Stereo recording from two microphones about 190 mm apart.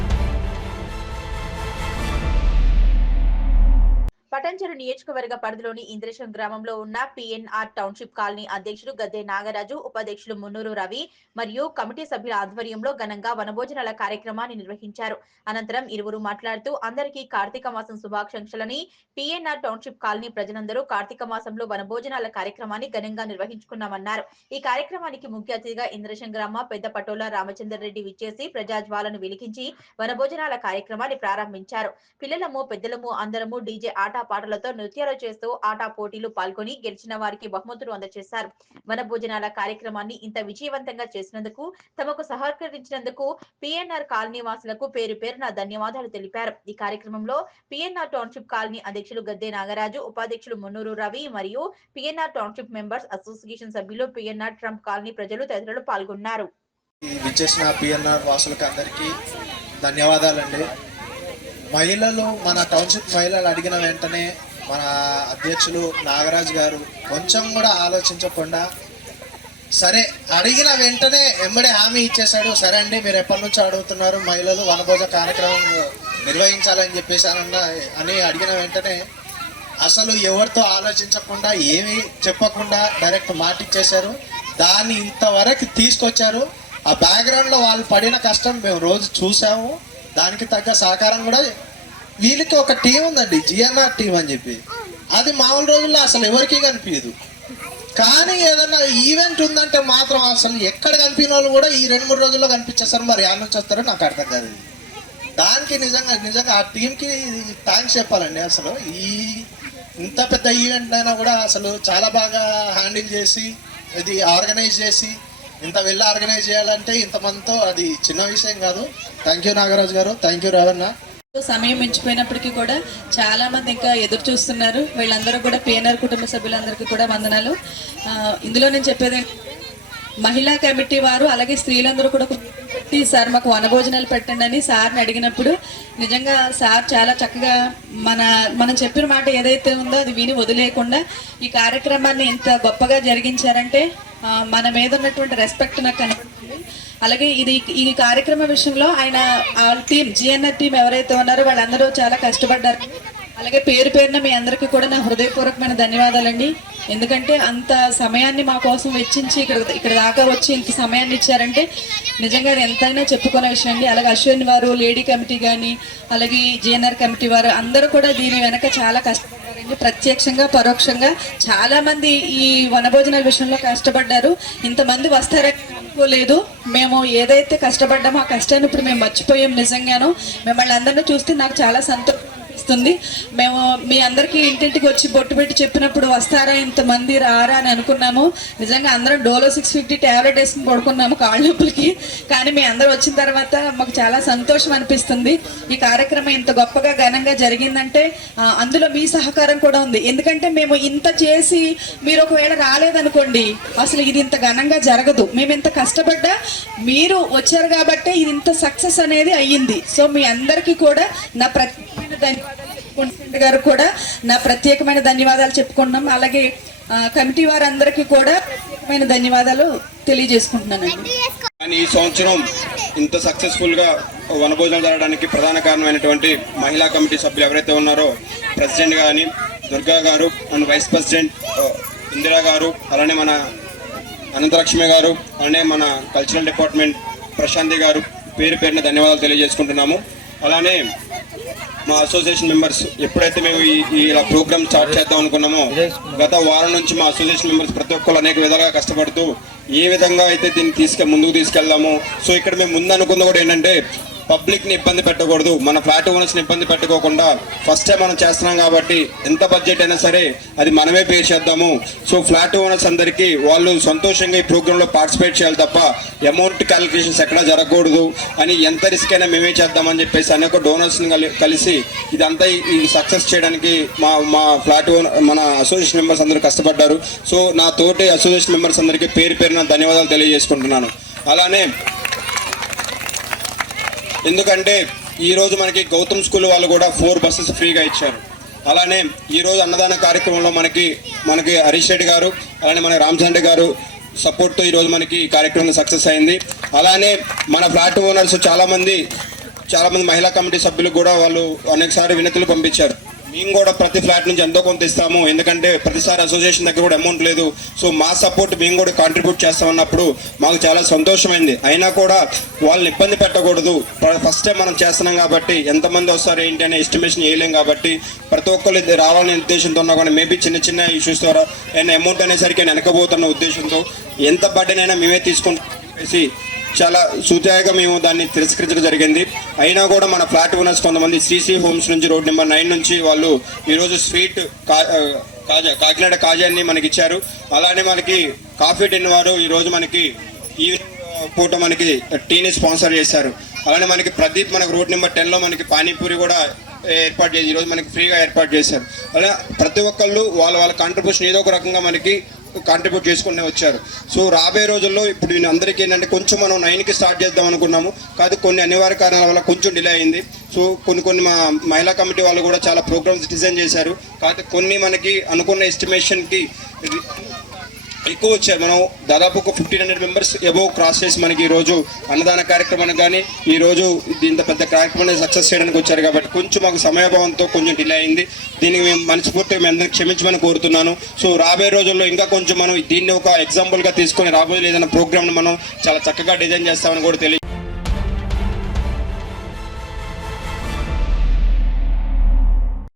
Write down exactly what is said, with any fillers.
పటంచెరు నియోజకవర్గ పరిధిలోని ఇంద్రేశం గ్రామంలో ఉన్న పిఎన్ఆర్ టౌన్షిప్ కాలనీ అధ్యక్షుడు గద్దె నాగరాజు, ఉపాధ్యక్షుడు మున్నూరు రవి మరియు కమిటీ సభ్యుల ఆధ్వర్యంలో ఘనంగా వనభోజనాల కార్యక్రమాన్ని నిర్వహించారు. అనంతరం ఇరువురు మాట్లాడుతూ అందరికీ కార్తీక మాసం శుభాకాంక్షలని, పిఎన్ఆర్ టౌన్షిప్ కాలనీ ప్రజలందరూ కార్తీక మాసంలో వనభోజనాల కార్యక్రమాన్ని ఘనంగా నిర్వహించుకున్నామన్నారు. ఈ కార్యక్రమానికి ముఖ్య అతిథిగా ఇంద్రేశం గ్రామ పెద్ద పటోల రామచంద్రరెడ్డి విచ్చేసి ప్రజాజ్వాలను వెలిగించి వనభోజనాల కార్యక్రమాన్ని ప్రారంభించారు. పిల్లలము పెద్దలము అందరము డీజే ఆట పాటలతో నృత్యాలు చేస్తూ ఆటా పోటీలు పాల్గొని గెలిచిన వారికి బహుమతులు అందజేశారు. వనభోజనాల కార్యక్రమాన్ని ఇంత విజయవంతంగా చేసినందుకు, తమకు సహకరించినందుకు పిఎన్ఆర్ కాలనీ వాసులకు పేరు పేరున ధన్యవాదాలు తెలిపారు. ఈ కార్యక్రమంలో పిఎన్ఆర్ టౌన్షిప్ కాలనీ అధ్యక్షులు గద్దె నాగరాజు, ఉపాధ్యక్షులు మున్నూరు రవి మరియు పిఎన్ఆర్ టౌన్షిప్ మెంబర్స్ అసోసియేషన్ సభ్యులు, పిఎన్ఆర్ ట్రంప్ కాలనీ ప్రజలు తదితరులు పాల్గొన్నారు. పిఎన్ఆర్ వాసులకు అందరికీ ధన్యవాదాలండి. మహిళలు మన టౌన్షిప్ మహిళలు అడిగిన వెంటనే మన అధ్యక్షులు నాగరాజు గారు కొంచెం కూడా ఆలోచించకుండా సరే అడిగిన వెంటనే ఎంబడే హామీ ఇచ్చేశాడు. సరే అండి, మీరు ఎప్పటి నుంచో అడుగుతున్నారు మహిళలు వనభోజ కార్యక్రమం నిర్వహించాలని చెప్పేసి అని అడిగిన వెంటనే అసలు ఎవరితో ఆలోచించకుండా ఏమీ చెప్పకుండా డైరెక్ట్ మాట ఇచ్చేశారు. దాన్ని ఇంతవరకు తీసుకొచ్చారు. ఆ బ్యాక్గ్రౌండ్లో వాళ్ళు పడిన కష్టం మేము రోజు చూసాము. దానికి తగ్గ సహకారం కూడా వీళ్ళకి ఒక టీం ఉందండి, జిఎన్ఆర్ టీం అని చెప్పి. అది మామూలు రోజుల్లో అసలు ఎవరికి కనిపించదు. కానీ ఏదన్నా ఈవెంట్ ఉందంటే మాత్రం అసలు ఎక్కడ కనిపించిన వాళ్ళు కూడా ఈ రెండు మూడు రోజుల్లో కనిపించేస్తారు. మరి యాడ్ నుంచి వస్తారో నాకు అర్థం కాదు. దానికి నిజంగా నిజంగా ఆ టీంకి థ్యాంక్స్ చెప్పాలండి. అసలు ఈ ఇంత పెద్ద ఈవెంట్ అయినా కూడా అసలు చాలా బాగా హ్యాండిల్ చేసి ఇది ఆర్గనైజ్ చేసి ఇంత వెళ్ళి ఆర్గనైజ్ చేయాలంటే ఇంతమందితో అది చిన్న విషయం కాదు. థ్యాంక్ యూ నాగరాజు గారు, థ్యాంక్ యూ రవణ. సమయం మించిపోయినప్పటికీ కూడా చాలా మంది ఇంకా ఎదురు చూస్తున్నారు. వీళ్ళందరూ కూడా పిఎన్ఆర్ కుటుంబ సభ్యులందరికీ కూడా వందనాలు. ఇందులో నేను చెప్పేది మహిళా కమిటీ వారు అలాగే స్త్రీలందరూ కూడా సార్ మాకు వనభోజనాలు పెట్టండి అని సార్ని అడిగినప్పుడు నిజంగా సార్ చాలా చక్కగా మన మనం చెప్పిన మాట ఏదైతే ఉందో అది విని వదిలేయకుండా ఈ కార్యక్రమాన్ని ఇంత గొప్పగా జరిగించారంటే మన మీద ఉన్నటువంటి రెస్పెక్ట్ నాకు కనబడుతుంది. అలాగే ఇది ఈ కార్యక్రమం విషయంలో ఆయన ఆ టీం జిఎన్ఆర్ టీం ఎవరైతే ఉన్నారో వాళ్ళందరూ చాలా కష్టపడ్డారు. అలాగే పేరు పేరున మీ అందరికీ కూడా నా హృదయపూర్వకమైన ధన్యవాదాలండి. ఎందుకంటే అంత సమయాన్ని మా కోసం వెచ్చించి ఇక్కడ ఇక్కడ దాకా వచ్చి ఇంత సమయాన్ని ఇచ్చారంటే నిజంగా ఎంతైనా చెప్పుకునే విషయం అండి. అలాగే అశ్విన్ వారు, లేడీ కమిటీ కానీ అలాగే జిఎన్ఆర్ కమిటీ వారు అందరూ కూడా దీని వెనక చాలా కష్టపడ్డారండి. ప్రత్యక్షంగా పరోక్షంగా చాలా మంది ఈ వనభోజనాల విషయంలో కష్టపడ్డారు. ఇంతమంది వస్తారని అనుకోలేదు. మేము ఏదైతే కష్టపడ్డామో ఆ కష్టాన్ని ఇప్పుడు మేము మర్చిపోయాం. నిజంగాను మిమ్మల్ని అందరినీ చూస్తే నాకు చాలా సంతోషం అనిపిస్తుంది. మేము మీ అందరికీ ఇంటింటికి వచ్చి బొట్టు పెట్టి చెప్పినప్పుడు వస్తారా ఇంతమంది రారా అని అనుకున్నాము. నిజంగా అందరం డోలో సిక్స్ ఫిఫ్టీ ట్యాబ్లెట్ వేసుకుని పడుకున్నాము కాళ్ళ నొప్పులకి. కానీ మీ అందరూ వచ్చిన తర్వాత మాకు చాలా సంతోషం అనిపిస్తుంది. ఈ కార్యక్రమం ఇంత గొప్పగా ఘనంగా జరిగిందంటే అందులో మీ సహకారం కూడా ఉంది. ఎందుకంటే మేము ఇంత చేసి మీరు ఒకవేళ రాలేదనుకోండి అసలు ఇది ఇంత ఘనంగా జరగదు. మేము ఇంత కష్టపడ్డా మీరు వచ్చారు కాబట్టి ఇది ఇంత సక్సెస్ అనేది అయ్యింది. సో మీ అందరికీ కూడా నా ప్రత్యేకమైన ధన్యవాదాలు. గారు కూడా నా ప్రత్యేకమైన ధన్యవాదాలు చెప్పుకుంటున్నాం. అలాగే కమిటీ వారందరికీ కూడా ప్రత్యేకమైన ధన్యవాదాలు తెలియజేసుకుంటున్నానండి. ఈ సంవత్సరం ఇంత సక్సెస్ఫుల్ గా వనభోజనం జరగడానికి ప్రధాన కారణమైనటువంటి మహిళా కమిటీ సభ్యులు ఎవరైతే ఉన్నారో ప్రెసిడెంట్ గాని దుర్గా గారు, మన వైస్ ప్రెసిడెంట్ ఇందిరా గారు, అలానే మన అనంతలక్ష్మి గారు, అలానే మన కల్చరల్ డిపార్ట్మెంట్ ప్రశాంతి గారు, పేరు పేరున ధన్యవాదాలు తెలియజేసుకుంటున్నాము. అలానే మా అసోసియేషన్ మెంబర్స్ ఎప్పుడైతే మేము ఈ ఇలా ప్రోగ్రామ్ స్టార్ట్ చేద్దాం అనుకున్నామో గత వారం నుంచి మా అసోసియేషన్ మెంబర్స్ ప్రతి ఒక్కరు అనేక విధాలుగా కష్టపడుతూ ఏ విధంగా అయితే దీన్ని తీసుకె ముందుకు తీసుకెళ్దాము. సో ఇక్కడ మేము ముందు అనుకుంది కూడా ఏంటంటే పబ్లిక్ని ఇబ్బంది పెట్టకూడదు, మన ఫ్లాట్ ఓనర్స్ని ఇబ్బంది పెట్టుకోకుండా ఫస్ట్ టైం మనం చేస్తున్నాం కాబట్టి ఎంత బడ్జెట్ అయినా సరే అది మనమే పే చేద్దాము. సో ఫ్లాట్ ఓనర్స్ అందరికీ వాళ్ళు సంతోషంగా ఈ ప్రోగ్రాంలో పార్టిసిపేట్ చేయాలి తప్ప అమౌంట్ క్యాలిక్యులేషన్స్ ఎక్కడా జరగకూడదు అని ఎంత రిస్క్ అయినా మేమే చేద్దామని చెప్పేసి అనేక డోనర్స్ని కలిసి ఇదంతా ఈ సక్సెస్ చేయడానికి మా మా ఫ్లాట్ ఓనర్ మన అసోసియేషన్ మెంబర్స్ అందరూ కష్టపడ్డారు. సో నా తోటి అసోసియేషన్ మెంబర్స్ అందరికీ పేరు పేరున ధన్యవాదాలు తెలియజేసుకుంటున్నాను. అలానే ఎందుకంటే ఈరోజు మనకి గౌతమ్ స్కూల్ వాళ్ళు కూడా ఫోర్ బస్సెస్ ఫ్రీగా ఇచ్చారు. అలానే ఈరోజు అన్నదాన కార్యక్రమంలో మనకి మనకి హరీష్ రెడ్డి గారు అలానే మన రామచంద్ర గారు సపోర్ట్తో ఈరోజు మనకి ఈ కార్యక్రమం సక్సెస్ అయింది. అలానే మన ఫ్లాట్ ఓనర్స్ చాలామంది చాలామంది మహిళా కమిటీ సభ్యులు కూడా వాళ్ళు అనేకసారి వినతులు పంపించారు. మేము కూడా ప్రతి ఫ్లాట్ నుంచి ఎంతో కొంత ఇస్తాము, ఎందుకంటే ప్రతిసారి అసోసియేషన్ దగ్గర కూడా అమౌంట్ లేదు, సో మా సపోర్ట్ మేము కూడా కాంట్రిబ్యూట్ చేస్తామన్నప్పుడు మాకు చాలా సంతోషమైంది. అయినా కూడా వాళ్ళని ఇబ్బంది పెట్టకూడదు, ఫస్ట్ టైం మనం చేస్తున్నాం కాబట్టి ఎంతమంది వస్తారు ఏంటి అనే ఎస్టిమేషన్ వేయలేం కాబట్టి ప్రతి ఒక్కరు రావాలనే ఉద్దేశంతో ఉన్నా కానీ మేబీ చిన్న చిన్న ఇష్యూస్ ద్వారా ఏమైనా అమౌంట్ అనేసరికి వెనకపోతున్న ఉద్దేశంతో ఎంత బడ్డనైనా మేమే తీసుకుంటాం చెప్పేసి చాలా సూచాయిగా మేము దాన్ని తిరస్కరించడం జరిగింది. అయినా కూడా మన ఫ్లాట్ ఓనర్స్ కొంతమంది సీసీ హోమ్స్ నుంచి రోడ్ నెంబర్ నైన్ నుంచి వాళ్ళు ఈరోజు స్వీట్ కా కాజా కాకినాడ కాజాన్ని మనకి ఇచ్చారు. అలానే మనకి కాఫీ టిన్ వారు ఈరోజు మనకి ఈవినింగ్ పూట మనకి టీని స్పాన్సర్ చేశారు. అలానే మనకి ప్రదీప్ మనకు రోడ్ నెంబర్ టెన్లో మనకి పానీపూరి కూడా ఏర్పాటు చేసి ఈరోజు మనకి ఫ్రీగా ఏర్పాటు చేశారు. అలా ప్రతి ఒక్కళ్ళు వాళ్ళ వాళ్ళ కాంట్రిబ్యూషన్ ఏదో ఒక రకంగా మనకి కాంట్రిబ్యూట్ చేసుకునే వచ్చారు. సో రాబోయే రోజుల్లో ఇప్పుడు నేను అందరికీ ఏంటంటే కొంచెం మనం నైన్కి స్టార్ట్ చేద్దాం అనుకున్నాము, కాదు కొన్ని అనివార్య కారణాల వల్ల కొంచెం డిలే అయింది. సో కొన్ని కొన్ని మా మహిళా కమిటీ వాళ్ళు కూడా చాలా ప్రోగ్రామ్స్ డిజైన్ చేశారు, కాకపోతే కొన్ని మనకి అనుకున్న ఎస్టిమేషన్కి ఎక్కువ వచ్చారు. మనం దాదాపు ఒక fifteen hundred members above cross చేసి మనకి ఈరోజు అన్నదాన కార్యక్రమానికి కానీ ఈరోజు ఇంత పెద్ద కార్యక్రమాన్ని సక్సెస్ చేయడానికి వచ్చారు కాబట్టి కొంచెం మాకు సమయభావంతో కొంచెం డిలే అయింది. దీనికి మేము మనస్ఫూర్తిగా మేము అందరికీ క్షమించమని కోరుతున్నాను. సో రాబోయే రోజుల్లో ఇంకా కొంచెం మనం దీన్ని ఒక ఎగ్జాంపుల్గా తీసుకొని రాబోయే ఏదైనా ప్రోగ్రామ్ని మనం చాలా చక్కగా డిజైన్ చేస్తామని కూడా తెలియదు.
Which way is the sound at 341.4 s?
75° left (ahead or behind).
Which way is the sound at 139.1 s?
60° left (ahead or behind).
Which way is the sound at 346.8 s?
70° left (ahead or behind).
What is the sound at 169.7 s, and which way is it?
Speech, 60° left (ahead or behind).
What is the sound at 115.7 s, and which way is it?
A woman's voice, 60° left (ahead or behind).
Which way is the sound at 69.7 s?
60° left (ahead or behind).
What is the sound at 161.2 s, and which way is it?
A woman's voice, 55° left (ahead or behind).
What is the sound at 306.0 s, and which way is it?
A man's voice, 65° left (ahead or behind).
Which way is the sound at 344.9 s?
75° left (ahead or behind).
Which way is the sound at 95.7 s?
60° left (ahead or behind).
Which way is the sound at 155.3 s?
60° left (ahead or behind).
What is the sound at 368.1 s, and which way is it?
Speech, 75° left (ahead or behind).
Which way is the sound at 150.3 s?
60° left (ahead or behind).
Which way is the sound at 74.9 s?
55° left (ahead or behind).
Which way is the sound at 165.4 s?
65° left (ahead or behind).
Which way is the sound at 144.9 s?
35° left (ahead or behind).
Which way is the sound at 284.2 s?
65° left (ahead or behind).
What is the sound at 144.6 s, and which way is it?
Speech, 60° left (ahead or behind).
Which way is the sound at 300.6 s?
65° left (ahead or behind).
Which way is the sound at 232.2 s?
60° left (ahead or behind).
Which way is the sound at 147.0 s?
60° left (ahead or behind).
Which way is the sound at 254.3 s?
55° left (ahead or behind).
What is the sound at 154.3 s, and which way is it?
A woman's voice, 35° left (ahead or behind).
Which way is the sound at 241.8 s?
60° left (ahead or behind).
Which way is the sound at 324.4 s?
70° left (ahead or behind).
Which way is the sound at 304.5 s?
65° left (ahead or behind).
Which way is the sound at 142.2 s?
60° left (ahead or behind).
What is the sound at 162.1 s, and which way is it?
A woman's voice, 55° left (ahead or behind).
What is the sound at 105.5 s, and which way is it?
A man's voice, 60° left (ahead or behind).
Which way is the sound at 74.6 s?
35° left (ahead or behind).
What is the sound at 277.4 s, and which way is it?
A man's voice, 60° left (ahead or behind).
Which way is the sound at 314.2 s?
65° left (ahead or behind).